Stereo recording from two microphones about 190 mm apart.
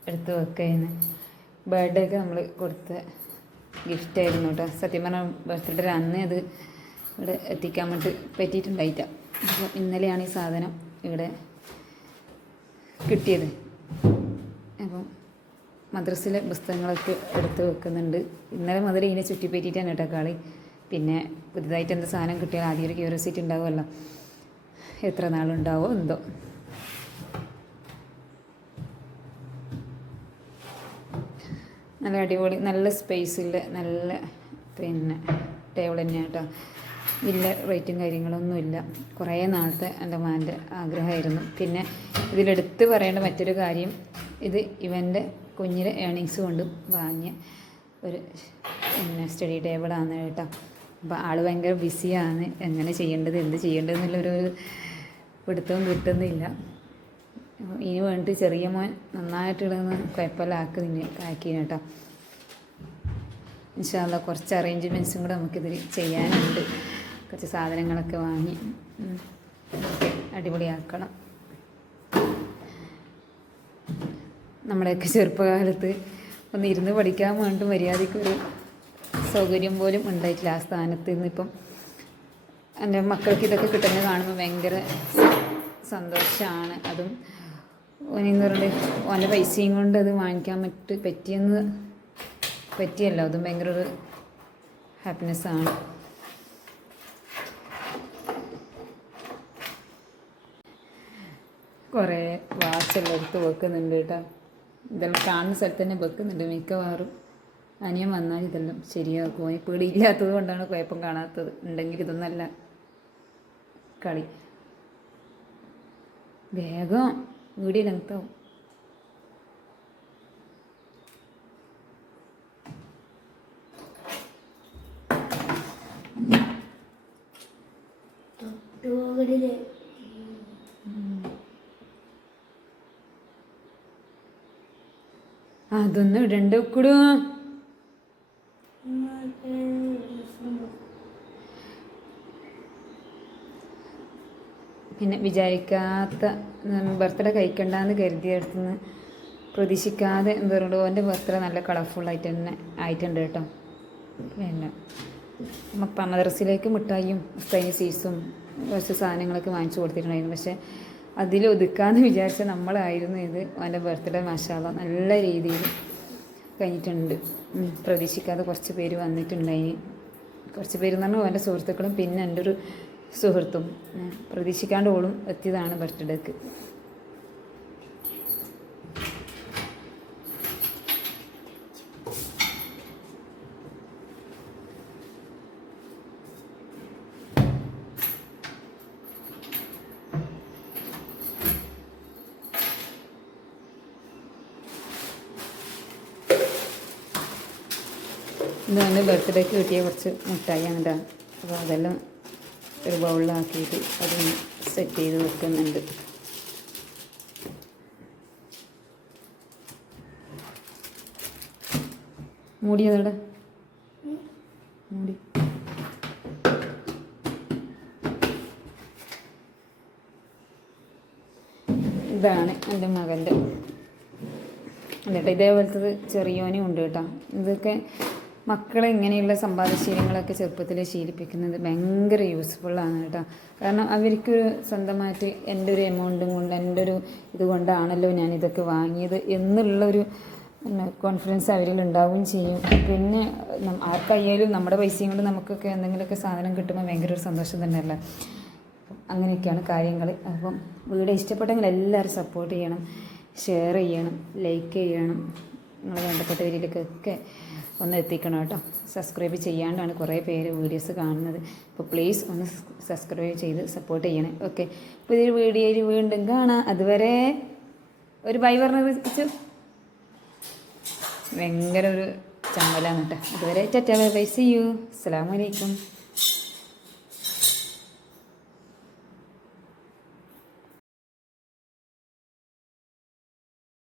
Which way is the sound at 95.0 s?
Centre (ahead or behind).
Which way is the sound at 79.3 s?
Centre (ahead or behind).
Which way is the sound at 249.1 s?
10° left (ahead or behind).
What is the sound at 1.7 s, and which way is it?
A woman's voice, 5° left (ahead or behind).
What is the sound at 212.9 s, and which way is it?
Speech, 5° left (ahead or behind).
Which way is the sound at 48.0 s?
Centre (ahead or behind).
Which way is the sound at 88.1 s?
5° right (ahead or behind).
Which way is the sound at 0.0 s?
5° left (ahead or behind).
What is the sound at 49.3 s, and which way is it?
A woman's voice, centre (ahead or behind).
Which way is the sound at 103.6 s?
25° right (ahead or behind).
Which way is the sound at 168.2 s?
5° left (ahead or behind).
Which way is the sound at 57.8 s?
5° right (ahead or behind).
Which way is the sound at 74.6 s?
Centre (ahead or behind).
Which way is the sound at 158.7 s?
5° left (ahead or behind).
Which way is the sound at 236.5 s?
20° left (ahead or behind).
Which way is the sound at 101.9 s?
10° right (ahead or behind).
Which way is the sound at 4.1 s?
Centre (ahead or behind).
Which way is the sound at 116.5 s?
10° right (ahead or behind).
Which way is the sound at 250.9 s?
15° left (ahead or behind).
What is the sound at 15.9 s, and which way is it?
A woman's voice, centre (ahead or behind).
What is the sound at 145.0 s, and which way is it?
A woman's voice, 5° left (ahead or behind).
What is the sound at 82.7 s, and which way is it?
A woman's voice, centre (ahead or behind).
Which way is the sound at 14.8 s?
Centre (ahead or behind).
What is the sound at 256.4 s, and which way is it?
A woman's voice, 5° left (ahead or behind).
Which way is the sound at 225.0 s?
5° left (ahead or behind).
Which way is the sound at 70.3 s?
5° right (ahead or behind).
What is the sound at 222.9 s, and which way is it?
A woman's voice, 15° left (ahead or behind).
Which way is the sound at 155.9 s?
Centre (ahead or behind).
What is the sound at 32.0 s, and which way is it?
A woman's voice, centre (ahead or behind).